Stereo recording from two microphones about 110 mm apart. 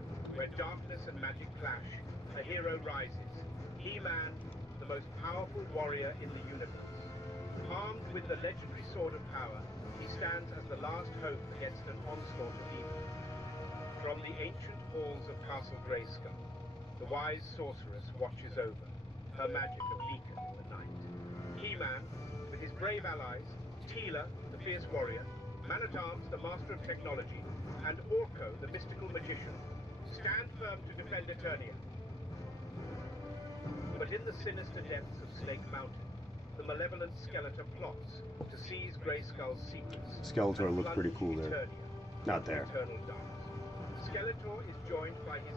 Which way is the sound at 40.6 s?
25° left (ahead or behind).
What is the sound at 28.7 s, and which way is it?
Speech, 30° left (ahead or behind).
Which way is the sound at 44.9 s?
25° left (ahead or behind).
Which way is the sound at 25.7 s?
25° left (ahead or behind).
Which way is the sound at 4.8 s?
30° left (ahead or behind).